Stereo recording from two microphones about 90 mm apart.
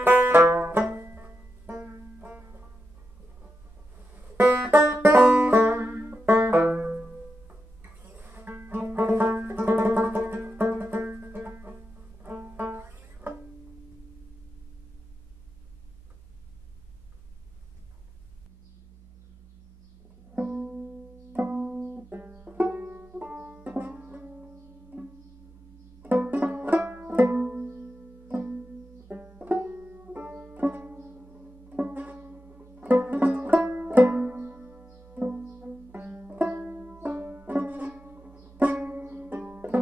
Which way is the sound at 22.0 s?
20° right (ahead or behind).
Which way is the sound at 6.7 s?
15° right (ahead or behind).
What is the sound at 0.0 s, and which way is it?
Banjo, 25° right (ahead or behind).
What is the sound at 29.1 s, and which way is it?
Banjo, 20° right (ahead or behind).